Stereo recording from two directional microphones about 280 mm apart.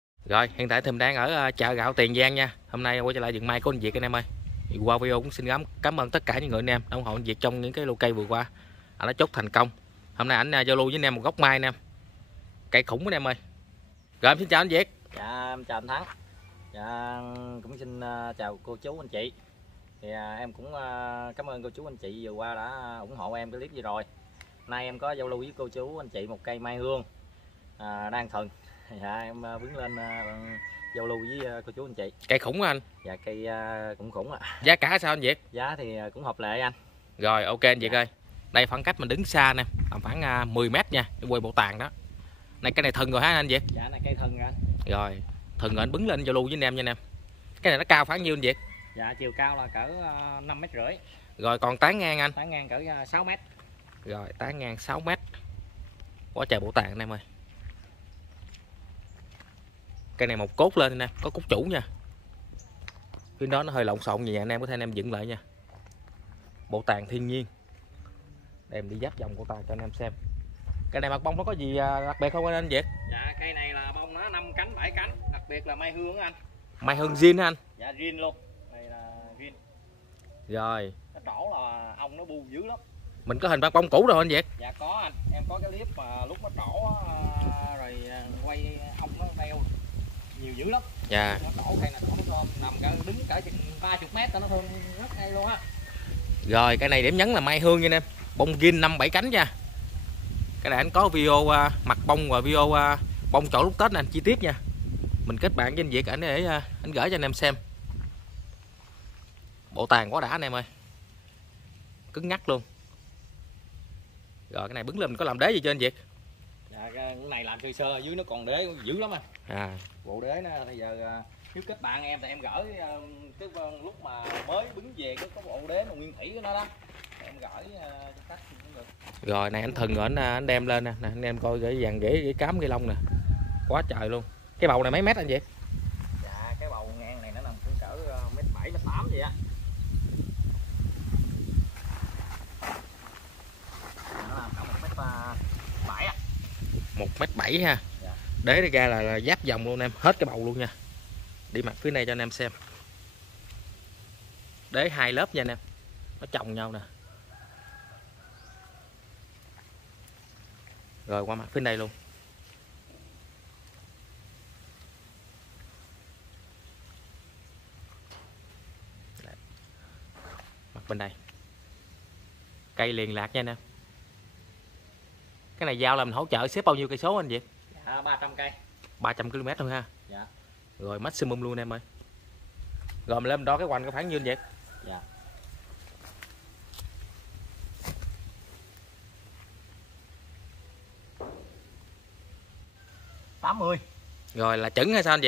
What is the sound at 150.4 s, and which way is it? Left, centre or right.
A man's voice, centre.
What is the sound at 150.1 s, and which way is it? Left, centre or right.
Speech, left.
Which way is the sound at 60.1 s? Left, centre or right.
Centre.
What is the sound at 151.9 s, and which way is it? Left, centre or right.
Speech, centre.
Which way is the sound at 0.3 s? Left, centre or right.
Centre.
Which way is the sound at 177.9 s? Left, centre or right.
Right.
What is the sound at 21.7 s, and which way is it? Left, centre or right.
Speech, centre.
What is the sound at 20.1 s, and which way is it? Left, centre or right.
Speech, centre.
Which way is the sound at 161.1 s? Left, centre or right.
Centre.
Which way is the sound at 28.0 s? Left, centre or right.
Centre.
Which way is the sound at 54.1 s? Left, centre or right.
Centre.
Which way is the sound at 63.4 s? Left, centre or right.
Centre.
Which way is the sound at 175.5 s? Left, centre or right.
Centre.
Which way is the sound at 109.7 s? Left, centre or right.
Centre.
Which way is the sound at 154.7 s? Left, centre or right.
Centre.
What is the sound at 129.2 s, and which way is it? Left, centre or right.
Speech, centre.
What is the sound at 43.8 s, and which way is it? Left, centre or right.
Speech, left.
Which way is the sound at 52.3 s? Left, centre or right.
Left.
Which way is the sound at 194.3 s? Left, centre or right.
Centre.